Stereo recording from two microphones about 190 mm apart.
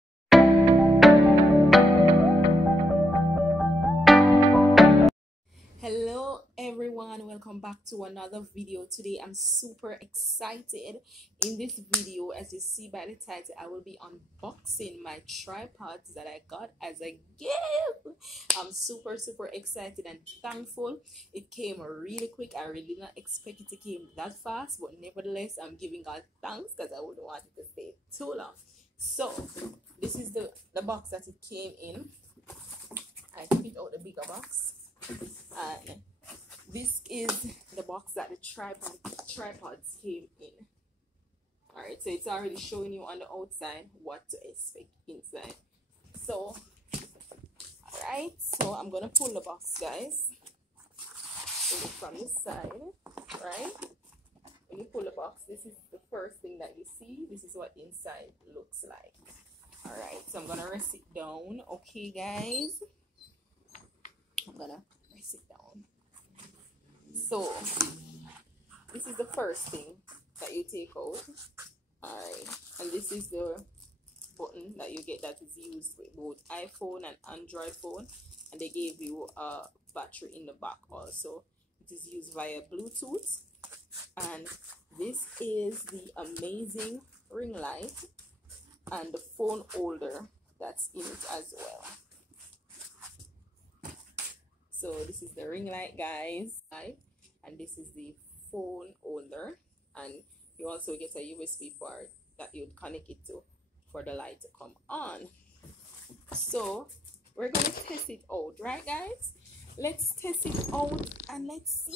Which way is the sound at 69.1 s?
10° left (ahead or behind).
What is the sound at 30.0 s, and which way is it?
Speech, 10° right (ahead or behind).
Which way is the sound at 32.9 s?
10° right (ahead or behind).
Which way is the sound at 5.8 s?
Centre (ahead or behind).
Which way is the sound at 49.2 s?
Centre (ahead or behind).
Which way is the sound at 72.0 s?
10° left (ahead or behind).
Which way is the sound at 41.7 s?
Centre (ahead or behind).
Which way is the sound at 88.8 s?
5° left (ahead or behind).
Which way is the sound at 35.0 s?
Centre (ahead or behind).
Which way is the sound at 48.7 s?
Centre (ahead or behind).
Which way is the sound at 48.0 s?
5° right (ahead or behind).